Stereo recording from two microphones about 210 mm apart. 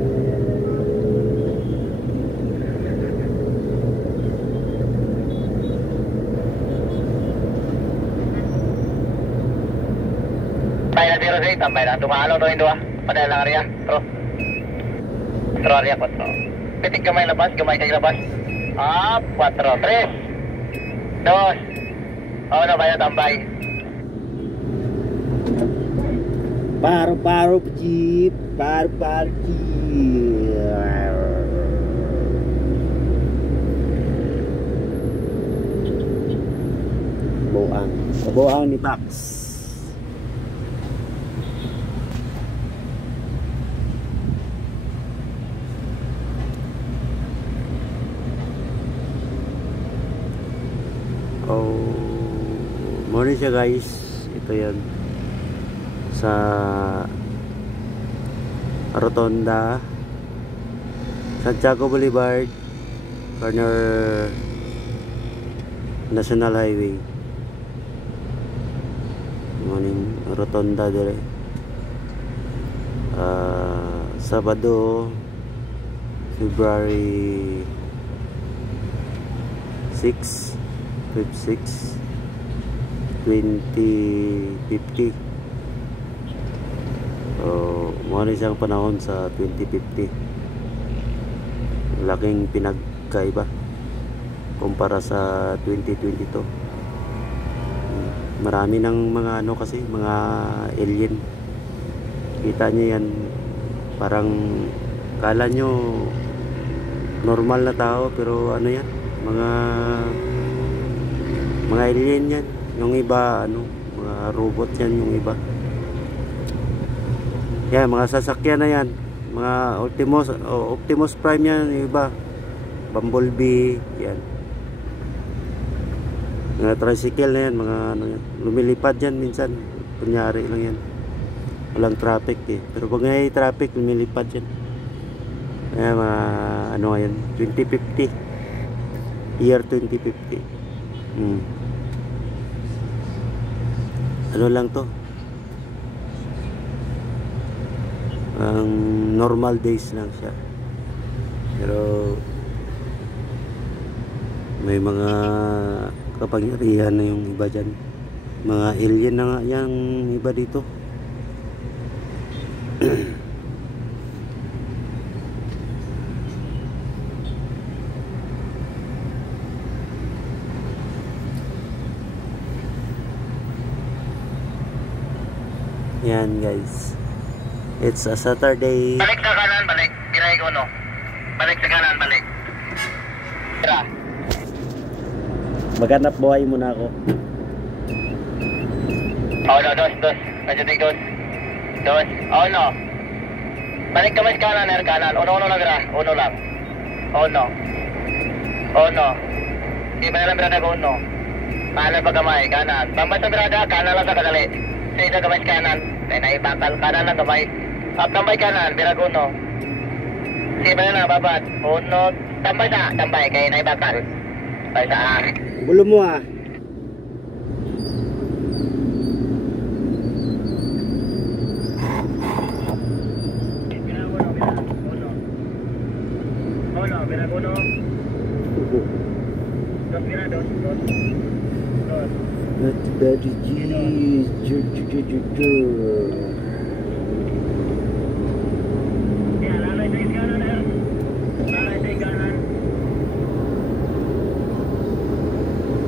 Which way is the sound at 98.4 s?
15° left (ahead or behind).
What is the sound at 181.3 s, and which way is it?
Speech, centre (ahead or behind).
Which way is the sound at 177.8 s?
10° left (ahead or behind).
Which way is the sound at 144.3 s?
15° left (ahead or behind).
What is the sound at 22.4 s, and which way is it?
Speech, 5° right (ahead or behind).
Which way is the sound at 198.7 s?
5° right (ahead or behind).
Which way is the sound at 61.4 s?
10° left (ahead or behind).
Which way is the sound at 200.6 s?
5° right (ahead or behind).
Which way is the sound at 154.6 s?
15° left (ahead or behind).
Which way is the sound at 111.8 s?
10° left (ahead or behind).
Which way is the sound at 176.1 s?
15° left (ahead or behind).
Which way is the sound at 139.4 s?
15° left (ahead or behind).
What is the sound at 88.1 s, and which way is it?
Speech, 15° left (ahead or behind).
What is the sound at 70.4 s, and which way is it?
Speech, 15° left (ahead or behind).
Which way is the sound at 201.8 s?
10° right (ahead or behind).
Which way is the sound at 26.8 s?
15° left (ahead or behind).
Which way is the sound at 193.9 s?
5° right (ahead or behind).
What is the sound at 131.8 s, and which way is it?
Speech, 15° left (ahead or behind).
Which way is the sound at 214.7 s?
15° right (ahead or behind).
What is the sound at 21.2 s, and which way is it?
Speech, 5° right (ahead or behind).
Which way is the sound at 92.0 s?
15° left (ahead or behind).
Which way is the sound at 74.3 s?
15° left (ahead or behind).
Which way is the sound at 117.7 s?
10° left (ahead or behind).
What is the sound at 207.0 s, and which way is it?
Speech, 5° right (ahead or behind).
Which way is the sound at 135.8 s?
15° left (ahead or behind).